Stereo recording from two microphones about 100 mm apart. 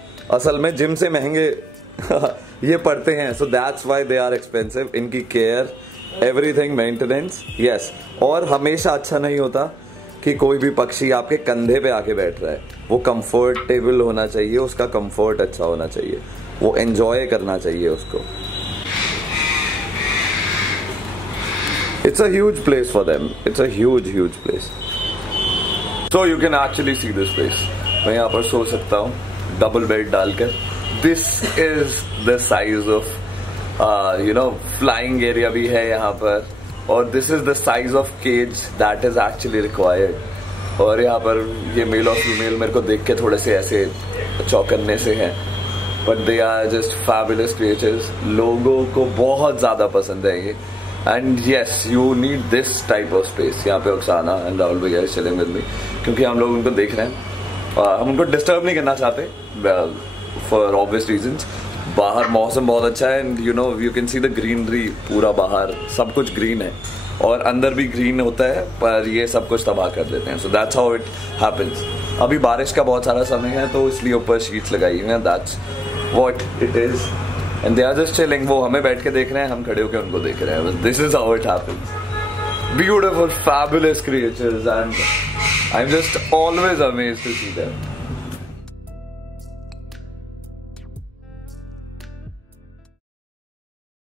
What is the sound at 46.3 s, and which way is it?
Speech, 10° right (ahead or behind).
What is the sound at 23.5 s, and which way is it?
Speech, 25° right (ahead or behind).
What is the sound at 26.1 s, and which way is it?
Speech, 15° right (ahead or behind).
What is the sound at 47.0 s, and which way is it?
Speech, 15° right (ahead or behind).